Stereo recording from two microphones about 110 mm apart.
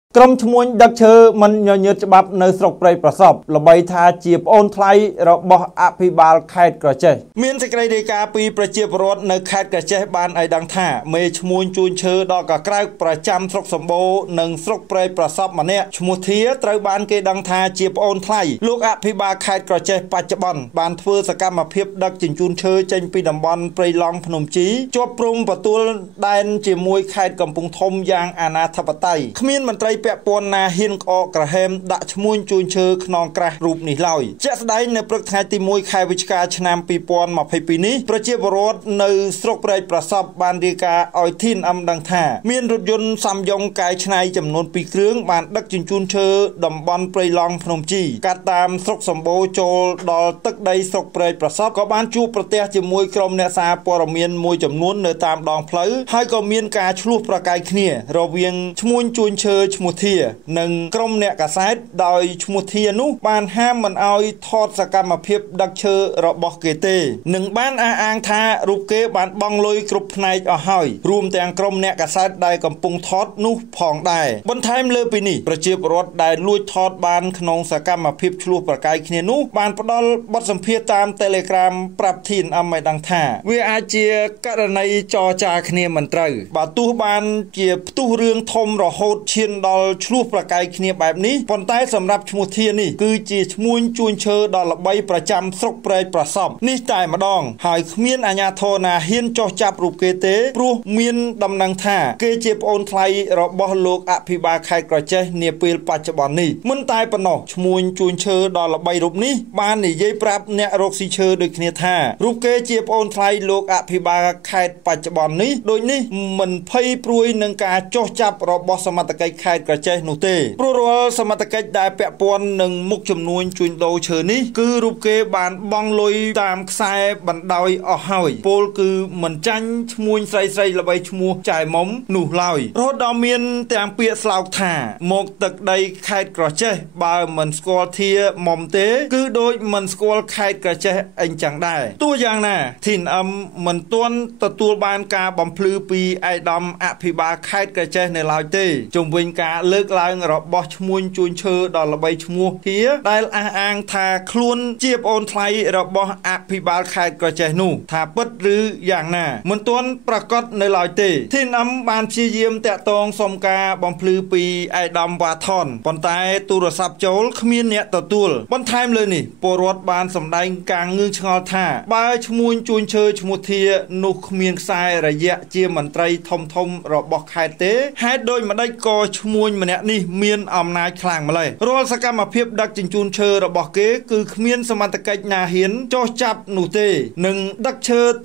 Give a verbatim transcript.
กรมชมวยดักเชอมันยอดฉบับในสกปรกประสบระบายทาจีบโอนไทยระบอบอภิบาลแคดกระเจมีนสกายเดกาปีประเจียบรถในแคดกระเจบานไอดังท่าเมชมวยจูนเชอดอกกระไกรประจำสกสมบูหนึ่งสกปรกประสบมาเนี่ยชมวยเทียตรบานเกดังท่าจีบโอนไทยลูกอภิบาลแคดกระเจปัจจุบันบานเฟื่อสกัมมาเพียบดักจินจูนเชอเจนปีดำบอลไปลองพนมจีจวบปรุงประตูแดนจีมวยแคดกำปุงทมยางอาณาธิปไตยขมิ้นมันไตรเปะปนนาหินออกกระเฮมดัชมุนจูนเชอขนองกระรูปนิลอยเจสได้ในปรึกษาติมวยไขวิชกาชนามปีปอนมาพปีนี้ประเจียบรถในสกปรกประสบบานดีกาออยทินอัมดังท่ามีรถยนต์ซัมยงกายชนายจำนวนปีเครื่องบานดักจินจูนเชอดำบอลไปลองพนมจีการตามสกสมโบโจดอลตึกใดสกปรกประสบก็บานจูประเทศจิมวยกรมเนซาปรเมียนมวยจำนวนในตามดองเพลย์ให้ก็มีการชลุประกายเนียเราเวียงชมุนจูนเชอชมุเทียหนึ่งกรมเนกาไซด์โดยชมุเทียนุบานห้ามมันเอาทอดสกัมมาเพียบดักเชอระบอกเกเตหนึ่งบ้านอาอังทารูปเกบานบังลอยกรุบในอ่หอยรวมแต่งกรมเนกาไซด์ได้กำปุงทอดนุพองได้บนไทม์เลปีนี้ประเจียบรถได้ลุยทอดบานขนงสกัมมาเพียบชลุประกายเนียนุบานปดลบัดสัมเพียตามเทเลกราฟปรับทินอเมดังท่าเวอาเจียกระในจอจาเนียมันเตอร์บาตู้บานเจียบตู้เรื่องทมรอโหดเชียนดอลชลุประกายเนียแบบนี้ปนใต้สำหรับชมุเทียนี่คือจีชมุนจูนเชอดอลใบประจำสกปรกประสอบนี่ตายมาดองหายเมียนอาญาโทนาเฮียนจอจับรูปเกเตปรูเมียนดำนังท่าเกเจ็บโอนไทยระบอบโลกอภิบาลไข่กระเจเนียเปลปัจจุบันนี้มันตายปนอชมุนจูนเชอดอลใบรูปนี้บ้านนี่ยัยปรับเนรกสีเชอโดยเนียท่ารูปเกเจ็บโอนไทยโลกอภิบาลไข่ปัจจุบันนี้โดยนี้มันเพย์ปรุยนังการจอจับระบอบสมัติไก่ไข่กระเจนุเตปรูรัวสมัติไก่ได้เปะปนหนึ่งมุกจำนวนจุนโดเชอนี้คือรูปเกบานบองลอยตามสายบันดอยอหอยโปลคือเหมือนจันชมวยใส่ใส่ระบายชมัวจ่ายม้มหนูลอยรถดอเมียนแต่งเปียสลาวถ่าหมกตึกใดไข่กระเจบาเหมือนสกอลเทียมอมเตคือโดยเหมือนสกอลไข่กระเจอันจังได้ตัวอย่างน่ะถิ่นอัมเหมือนต้นตะตัวบานกาบอมพลือปีไอดอมอภิบาไข่กระเจในลอยเตจงเวงกาเลิกลายระบอบชมวยจุนเชอดอลระบายชมัวเทียได้อาอังทาคลุนเจียบโอนไทยระบอบอภิบาลไข่กระเจนูทาปัดหรืออย่างน่ะมันต้นปรากฏในลอยเตที่นำบานชีเยี่ยมแต่ตองสมกาบอมพลือปีไอดอมวาทอนปนตายตุรศัพท์โจลขมิ้นเนี่ยตัวตัวบนไทม์เลยนี่ปรวดบานสำได้กลางเงือกชงอท่าบายชมุนจูนเชอชมุเทียนุขมิ้นทรายระยะเจียมันไตรทมทมระบอบไข่เตให้โดยมาได้กอชมุนมันเนี่ยนี่เมียนอำนาจคลางมาเลยรอสกัมมาเพียบดักจินจูนเชอระบอบเก๋คือขมิ้นสมัติไกนาเห็นจอจับหนูเตหนึ่งดักเชอ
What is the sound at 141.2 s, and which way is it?
A man's voice, 40° right (ahead or behind).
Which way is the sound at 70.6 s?
30° right (ahead or behind).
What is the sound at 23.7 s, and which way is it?
A man's voice, 20° right (ahead or behind).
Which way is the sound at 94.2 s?
30° right (ahead or behind).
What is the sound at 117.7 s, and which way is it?
Speech, 35° right (ahead or behind).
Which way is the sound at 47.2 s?
30° right (ahead or behind).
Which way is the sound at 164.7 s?
50° right (ahead or behind).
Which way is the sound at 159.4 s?
35° right (ahead or behind).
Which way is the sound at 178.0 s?
55° right (ahead or behind).